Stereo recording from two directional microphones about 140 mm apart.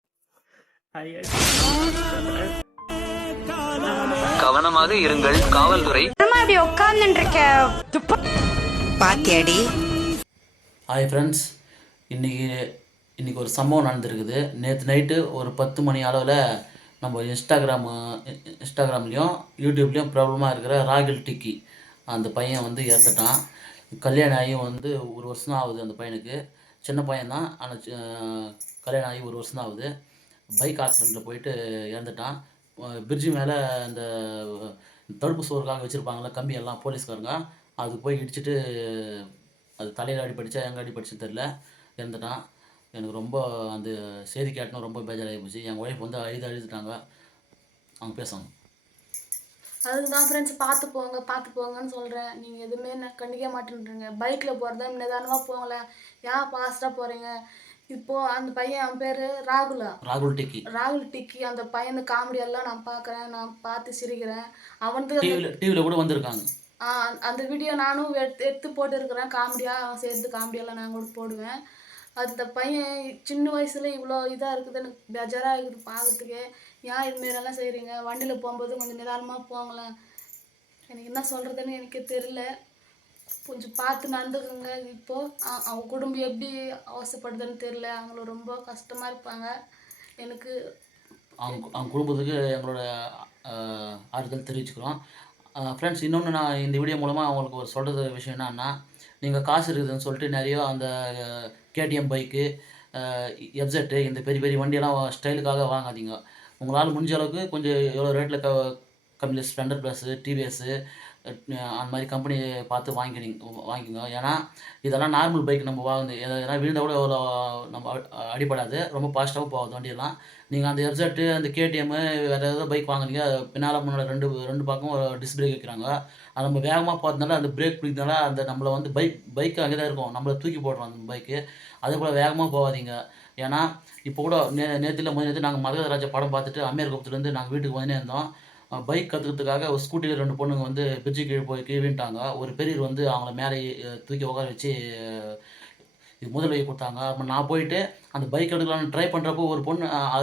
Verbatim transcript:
கவனமாக இருங்கள் காவல்துறை. அப்படி உட்கார்ந்துட்டு பாத்தியாடி. ஹாய் ஃப்ரெண்ட்ஸ், இன்றைக்கி இன்றைக்கி ஒரு சம்பவம் நடந்திருக்குது. நேற்று நைட்டு ஒரு பத்து மணி அளவில் நம்ம இன்ஸ்டாகிராமு இன்ஸ்டாகிராம்லேயும் யூடியூப்லேயும் ப்ராப்ளமாக இருக்கிற ராகுல் டிக்கி அந்த பையன் வந்து இறந்துட்டான். கல்யாணம் ஆகி வந்து ஒரு வருஷம் தான் ஆகுது. அந்த பையனுக்கு சின்ன பையன்தான், ஆனால் கல்யாணம் ஆகி ஒரு வருஷம் தான் ஆகுது. பைக் ஆக்சிடெண்ட்டில் போயிட்டு இறந்துட்டான். பிரிட்ஜு மேலே அந்த தடுப்பு சோறுக்காக வச்சுருப்பாங்களே கம்பியெல்லாம் போலீஸ்காரங்க, அது போய் இடிச்சிட்டு அது தலையில் அடிப்படிச்சா எங்கே அடிப்படிச்சு தெரில, இறந்துட்டான். எனக்கு ரொம்ப அந்த செய்தி கேட்டணும் ரொம்ப பேஜாராகி போச்சு. என் ஒய்ஃப் வந்து அழுது அழுதுட்டாங்க. அவங்க பேசுவாங்க. அதுதான் ஃப்ரெண்ட்ஸ், பார்த்து போங்க பார்த்து போங்கன்னு சொல்கிறேன். நீங்கள் எதுவுமே நான் கண்டிக்க மாட்டேன்றீங்க. பைக்கில் போகிறதா நிதானமாக போங்களேன், ஏன் ஃபாஸ்ட்டாக போகிறீங்க? இப்போது அந்த பையன் அவன் பேர் ராகுலா ராகுல் டிக்கி ராகுல் டிக்கி அந்த பையன் காமெடியெல்லாம் நான் பார்க்குறேன், நான் பார்த்து சிரிக்கிறேன். அவனுக்கு டிவியில் கூட வந்திருக்காங்க. ஆ அந்த வீடியோ நானும் எடுத்து எடுத்து போட்டுருக்கிறேன் காமெடியாக. அவன் சேர்த்து காமெடியெல்லாம் நான் கூட போடுவேன். அந்த பையன் சின்ன வயசில் இவ்வளோ இதாக இருக்குது, எனக்கு பெஜராக இருக்குது பார்க்கறதுக்கே. ஏன் இதுமாரிலாம் செய்கிறீங்க? வண்டியில் போகும்போது கொஞ்சம் நிதானமாக போங்களேன். எனக்கு என்ன சொல்கிறதுன்னு எனக்கு தெரியல. கொஞ்சம் பார்த்து நடந்துக்குங்க. இப்போது அவங்க குடும்பம் எப்படி அவசப்படுதுன்னு தெரியல. அவங்கள ரொம்ப கஷ்டமாக இருப்பாங்க. எனக்கு அவங்க அவங்க குடும்பத்துக்கு எங்களோட ஆறுதல் தெரிவிச்சுக்கிறோம். ஃப்ரெண்ட்ஸ், இன்னொன்று நான் இந்த வீடியோ மூலமாக அவங்களுக்கு ஒரு சொல்கிறது விஷயம் என்னன்னா, நீங்கள் காசு இருக்குதுன்னு சொல்லிட்டு நிறைய அந்த கேடிஎம் பைக்கு, எஃப்செட்டு, இந்த பெரிய பெரிய வண்டியெல்லாம் ஸ்டைலுக்காக வாங்காதீங்க. உங்களால் முடிஞ்ச அளவுக்கு கொஞ்சம் எவ்வளோ ரேட்டில் க கம்பெனியில் ஸ்ப்ளெண்டர் ப்ளஸ்ஸு, டிவிஎஸ்ஸு அந்த மாதிரி கம்பெனி பார்த்து வாங்கிக்கிங்க வாங்கிக்கோங்க. ஏன்னா இதெல்லாம் நார்மல் பைக் நம்ம வாங்க, ஏன்னா விழுந்தால் கூட எவ்வளோ நம்ம அடிப்படாது, ரொம்ப ஃபாஸ்ட்டாகவும் போகாது வண்டியெல்லாம். நீங்கள் அந்த எஃப்செட்டு, அந்த கேடிஎம்மு, வேறு ஏதாவது பைக் வாங்குறீங்க, பின்னால் முன்னாடி ரெண்டு ரெண்டு பக்கம் டிஸ்க் பிரேக் வைக்கிறாங்க. அது நம்ம வேகமாக பார்த்ததுனால அந்த பிரேக் பிடிக்கிறதுனால அந்த நம்மளை வந்து பைக் பைக்கு அங்கே தான் இருக்கும், நம்மளை தூக்கி போடுறோம் அந்த பைக்கு. அதே போல் வேகமாக போகாதீங்க. ஏன்னா இப்போ கூட நே நேற்றுல முதல் நேற்று நாங்கள் மரகதராஜா படம் பார்த்துட்டு அமீர் குப்பத்துலேருந்து நாங்கள் வீட்டுக்கு வந்துனே இருந்தோம். பைக் கற்றுக்கிறதுக்காக ஒரு ஸ்கூட்டியில் ரெண்டு பொண்ணுங்க வந்து பிரிட்ஜு கீழே போய் கீழ்விட்டாங்க. ஒரு பெரியவர் வந்து அவங்கள மேலே தூக்கி உட்கார வச்சு இது முதல் வை கொடுத்தாங்க. அப்போ நான் போயிட்டு அந்த பைக் எடுக்கலான்னு ட்ரை பண்ணுறப்போ ஒரு பொண்ணு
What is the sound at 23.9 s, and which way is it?
Speech, 5° right (ahead or behind).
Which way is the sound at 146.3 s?
5° left (ahead or behind).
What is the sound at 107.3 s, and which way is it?
Speech, 5° left (ahead or behind).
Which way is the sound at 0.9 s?
Centre (ahead or behind).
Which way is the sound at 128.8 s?
5° left (ahead or behind).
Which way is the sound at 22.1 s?
Centre (ahead or behind).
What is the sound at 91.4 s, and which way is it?
Speech, centre (ahead or behind).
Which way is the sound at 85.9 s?
20° left (ahead or behind).